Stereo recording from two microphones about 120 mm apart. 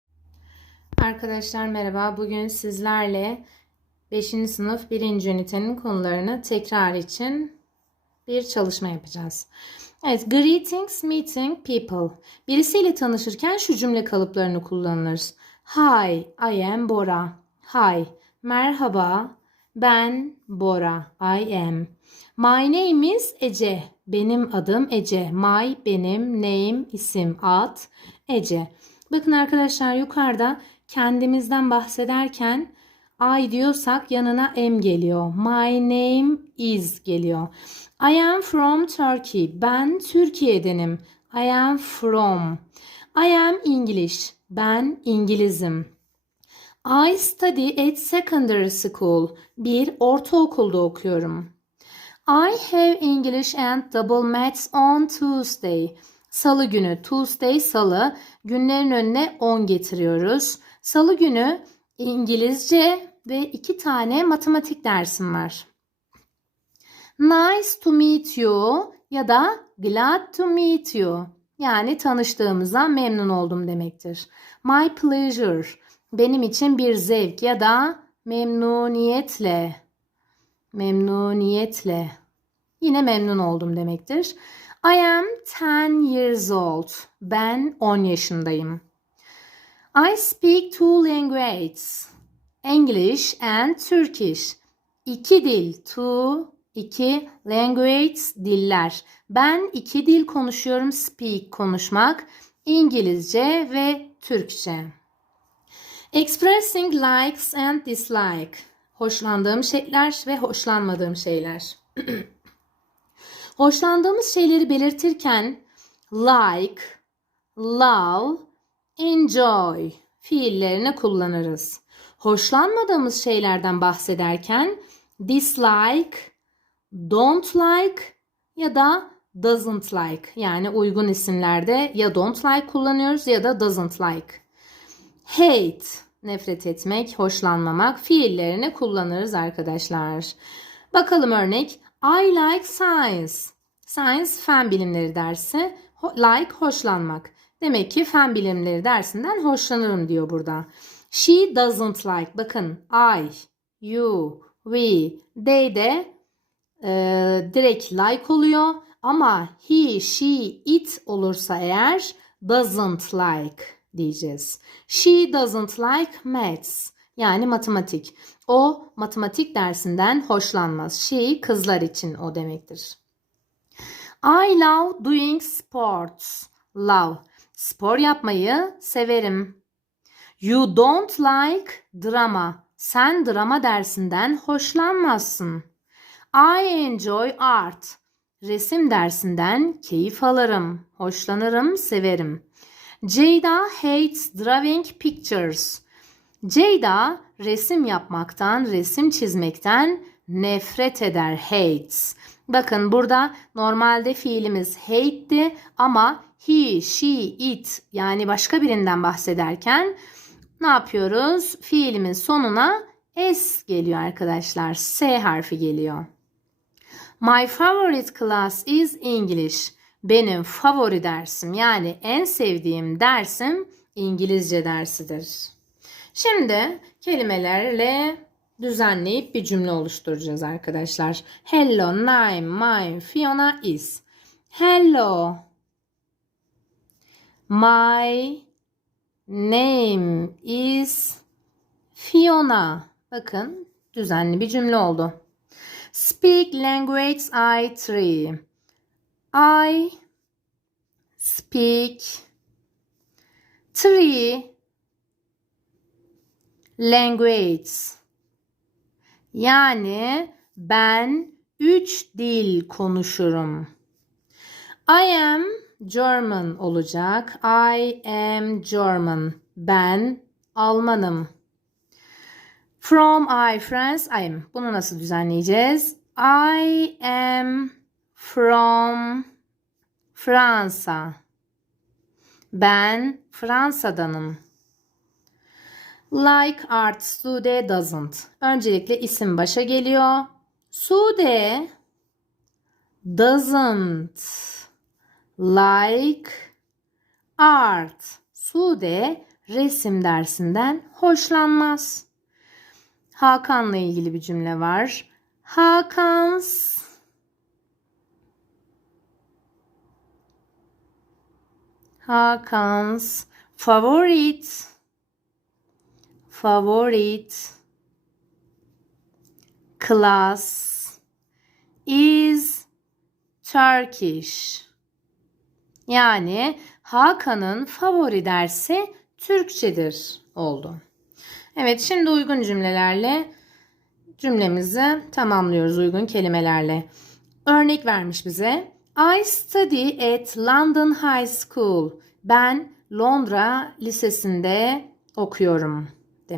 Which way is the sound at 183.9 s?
45° left (ahead or behind).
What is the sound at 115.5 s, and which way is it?
A woman's voice, 50° left (ahead or behind).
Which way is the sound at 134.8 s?
50° left (ahead or behind).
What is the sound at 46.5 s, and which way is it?
A woman's voice, 45° left (ahead or behind).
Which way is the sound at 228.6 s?
40° left (ahead or behind).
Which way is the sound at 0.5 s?
50° left (ahead or behind).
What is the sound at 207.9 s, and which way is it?
A woman's voice, 25° left (ahead or behind).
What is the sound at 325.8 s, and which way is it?
A woman's voice, 15° left (ahead or behind).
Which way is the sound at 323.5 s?
10° left (ahead or behind).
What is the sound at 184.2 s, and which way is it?
Speech, 20° left (ahead or behind).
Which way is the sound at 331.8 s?
5° left (ahead or behind).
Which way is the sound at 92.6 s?
25° left (ahead or behind).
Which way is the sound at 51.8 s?
35° left (ahead or behind).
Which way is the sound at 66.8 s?
30° left (ahead or behind).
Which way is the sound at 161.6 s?
40° left (ahead or behind).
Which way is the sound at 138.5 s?
35° left (ahead or behind).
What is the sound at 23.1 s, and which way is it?
A woman's voice, 50° left (ahead or behind).